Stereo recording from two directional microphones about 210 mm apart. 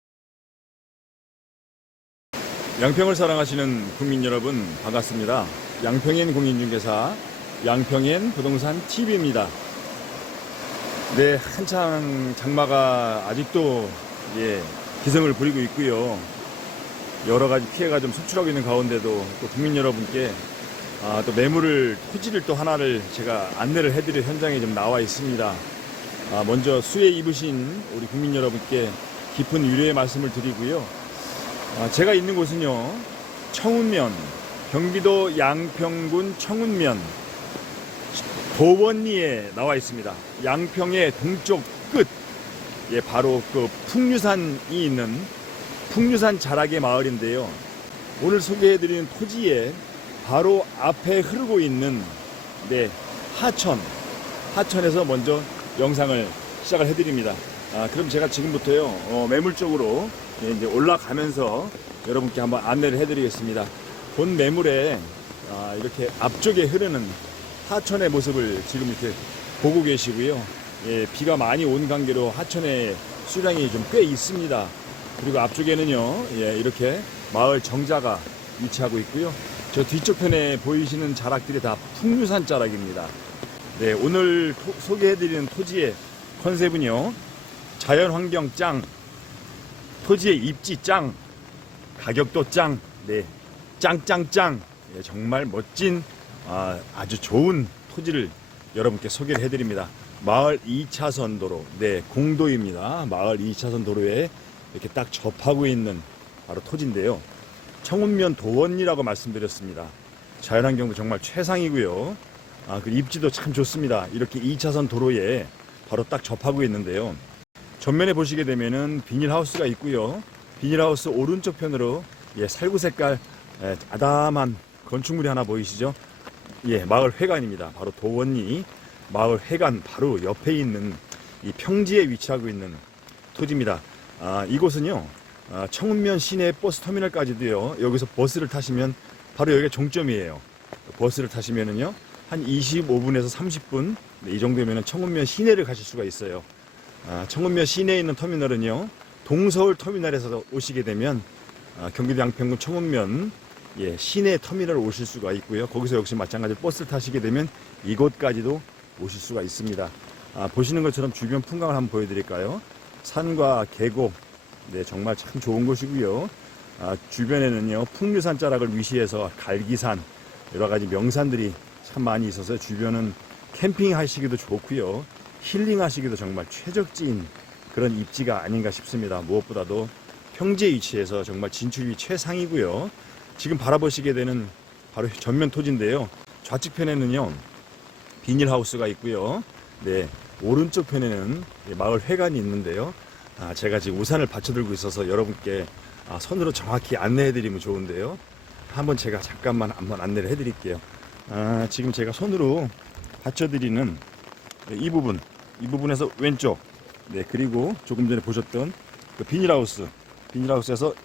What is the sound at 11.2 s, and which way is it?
Speech, 15° left (ahead or behind).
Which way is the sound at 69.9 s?
25° left (ahead or behind).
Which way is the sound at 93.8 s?
5° right (ahead or behind).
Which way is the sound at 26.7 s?
25° left (ahead or behind).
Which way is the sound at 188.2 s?
Centre (ahead or behind).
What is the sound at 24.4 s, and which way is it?
Speech, 15° left (ahead or behind).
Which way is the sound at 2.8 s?
Centre (ahead or behind).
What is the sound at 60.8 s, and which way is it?
Speech, 15° left (ahead or behind).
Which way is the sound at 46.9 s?
15° left (ahead or behind).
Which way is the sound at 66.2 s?
25° left (ahead or behind).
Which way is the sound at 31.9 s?
10° left (ahead or behind).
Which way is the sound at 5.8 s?
20° left (ahead or behind).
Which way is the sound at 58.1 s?
30° left (ahead or behind).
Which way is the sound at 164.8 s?
15° right (ahead or behind).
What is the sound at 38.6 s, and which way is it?
Speech, 10° right (ahead or behind).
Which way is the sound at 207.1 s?
15° right (ahead or behind).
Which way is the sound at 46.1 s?
10° left (ahead or behind).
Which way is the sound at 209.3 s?
5° right (ahead or behind).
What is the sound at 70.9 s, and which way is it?
Speech, 30° left (ahead or behind).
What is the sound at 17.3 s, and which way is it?
Speech, 10° right (ahead or behind).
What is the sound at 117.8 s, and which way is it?
Speech, centre (ahead or behind).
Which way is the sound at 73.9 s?
25° left (ahead or behind).